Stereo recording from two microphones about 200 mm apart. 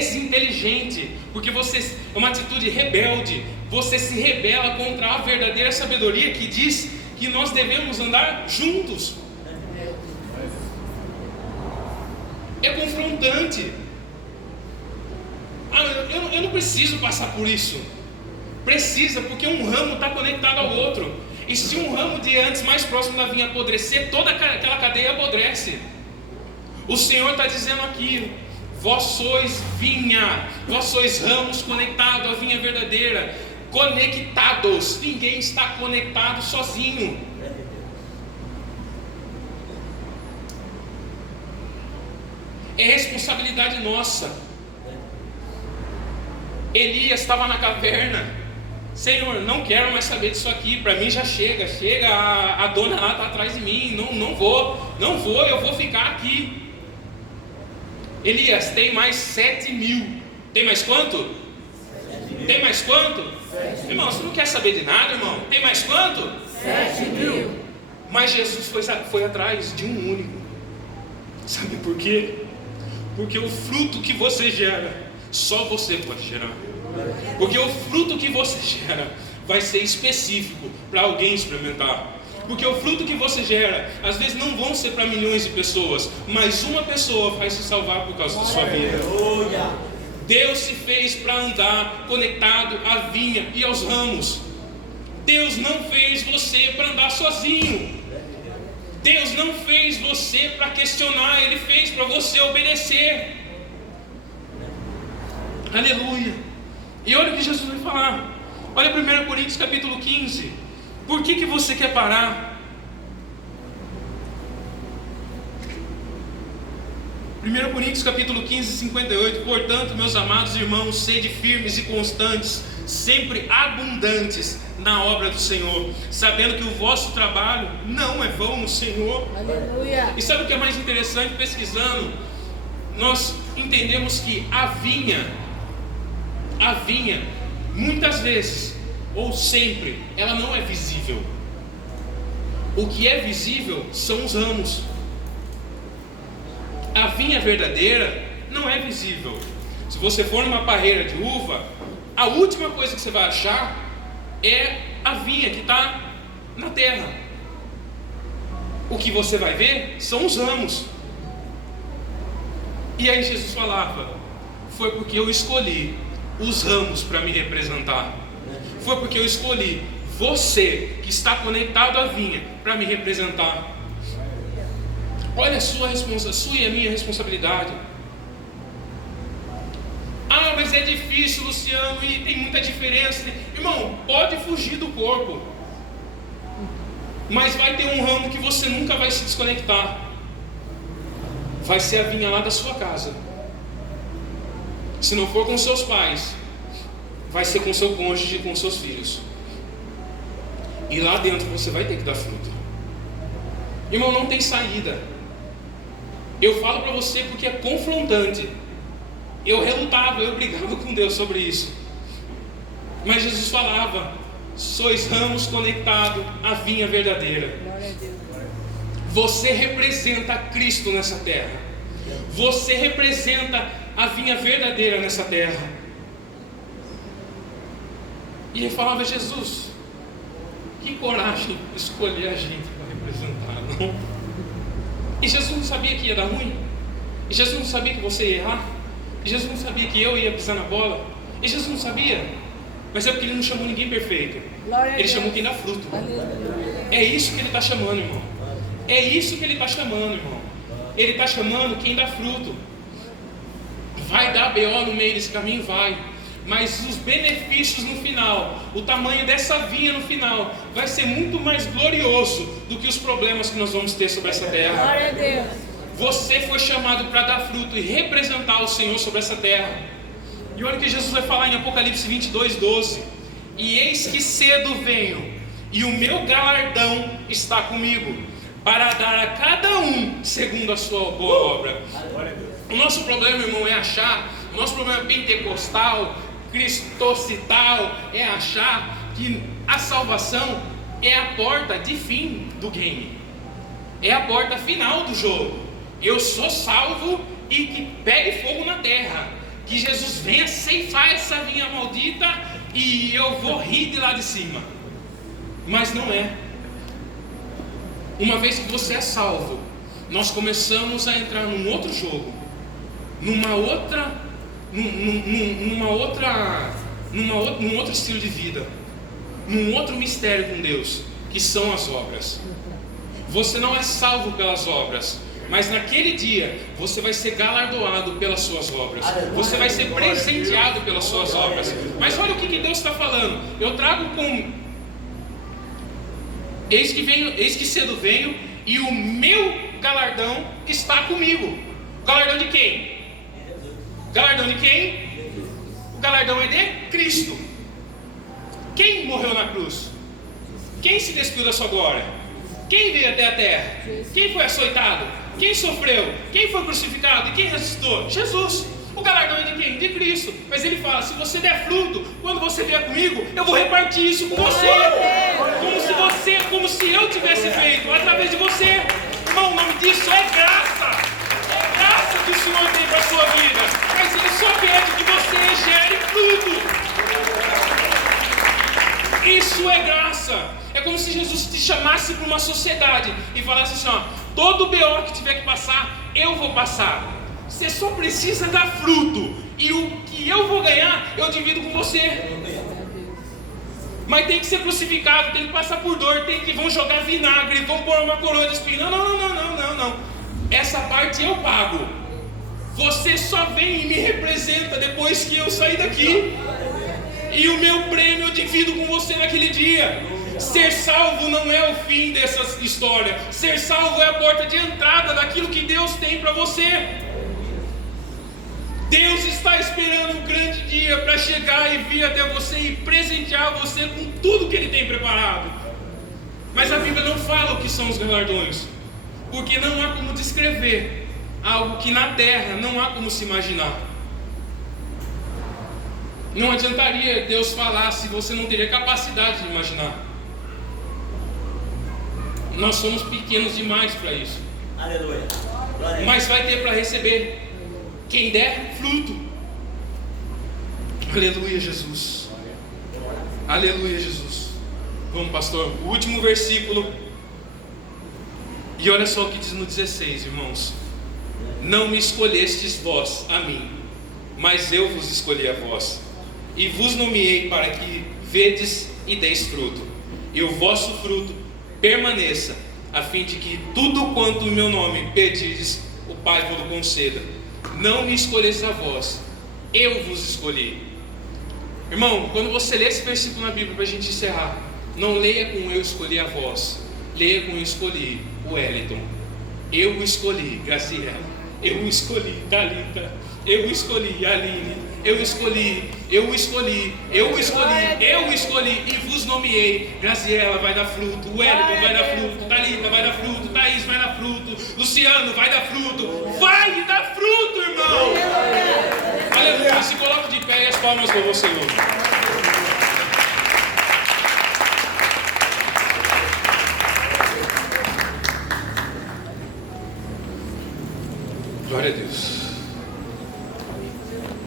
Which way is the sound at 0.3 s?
20° right (ahead or behind).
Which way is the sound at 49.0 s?
20° right (ahead or behind).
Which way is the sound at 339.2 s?
20° right (ahead or behind).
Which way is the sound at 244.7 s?
40° left (ahead or behind).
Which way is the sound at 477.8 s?
20° right (ahead or behind).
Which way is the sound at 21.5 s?
20° right (ahead or behind).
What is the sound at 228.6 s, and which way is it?
A man's voice, 20° right (ahead or behind).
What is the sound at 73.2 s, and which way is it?
A man's voice, 20° right (ahead or behind).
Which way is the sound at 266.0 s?
20° right (ahead or behind).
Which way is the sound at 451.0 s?
20° right (ahead or behind).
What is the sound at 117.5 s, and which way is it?
A man's voice, 20° right (ahead or behind).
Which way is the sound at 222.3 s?
20° right (ahead or behind).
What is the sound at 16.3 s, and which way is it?
Speech, 20° right (ahead or behind).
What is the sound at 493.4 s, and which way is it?
A man's voice, 20° right (ahead or behind).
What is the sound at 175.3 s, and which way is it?
Speech, 20° right (ahead or behind).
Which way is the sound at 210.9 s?
20° right (ahead or behind).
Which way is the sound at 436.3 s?
20° right (ahead or behind).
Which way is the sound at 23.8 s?
20° right (ahead or behind).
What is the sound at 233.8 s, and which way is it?
Speech, 20° right (ahead or behind).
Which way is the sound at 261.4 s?
20° right (ahead or behind).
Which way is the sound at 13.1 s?
20° right (ahead or behind).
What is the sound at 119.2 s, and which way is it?
A man's voice, 20° right (ahead or behind).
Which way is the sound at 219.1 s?
20° right (ahead or behind).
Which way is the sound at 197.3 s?
20° right (ahead or behind).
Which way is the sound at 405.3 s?
20° right (ahead or behind).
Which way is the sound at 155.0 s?
20° right (ahead or behind).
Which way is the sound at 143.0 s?
20° right (ahead or behind).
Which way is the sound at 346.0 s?
20° right (ahead or behind).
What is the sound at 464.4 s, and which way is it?
A man's voice, 20° right (ahead or behind).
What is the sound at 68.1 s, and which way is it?
A man's voice, 20° right (ahead or behind).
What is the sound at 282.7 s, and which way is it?
A man's voice, 20° right (ahead or behind).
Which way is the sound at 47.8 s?
20° right (ahead or behind).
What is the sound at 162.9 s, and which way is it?
A man's voice, 20° right (ahead or behind).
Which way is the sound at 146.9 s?
20° right (ahead or behind).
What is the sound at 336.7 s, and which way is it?
A man's voice, 20° right (ahead or behind).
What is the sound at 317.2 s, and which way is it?
A man's voice, 20° right (ahead or behind).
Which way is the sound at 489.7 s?
20° right (ahead or behind).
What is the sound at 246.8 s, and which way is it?
A man's voice, 20° right (ahead or behind).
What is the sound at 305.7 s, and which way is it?
A man's voice, 20° right (ahead or behind).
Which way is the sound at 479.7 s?
20° right (ahead or behind).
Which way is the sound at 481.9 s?
20° right (ahead or behind).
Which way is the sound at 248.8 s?
20° right (ahead or behind).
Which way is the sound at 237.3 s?
20° right (ahead or behind).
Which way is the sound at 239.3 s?
20° right (ahead or behind).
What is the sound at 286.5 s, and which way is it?
A man's voice, 20° right (ahead or behind).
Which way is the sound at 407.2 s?
20° right (ahead or behind).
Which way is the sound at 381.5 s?
20° right (ahead or behind).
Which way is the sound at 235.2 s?
20° right (ahead or behind).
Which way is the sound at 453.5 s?
20° right (ahead or behind).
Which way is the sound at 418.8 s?
20° right (ahead or behind).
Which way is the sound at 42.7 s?
20° right (ahead or behind).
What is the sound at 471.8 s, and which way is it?
A man's voice, 20° right (ahead or behind).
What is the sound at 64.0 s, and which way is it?
Speech, 20° right (ahead or behind).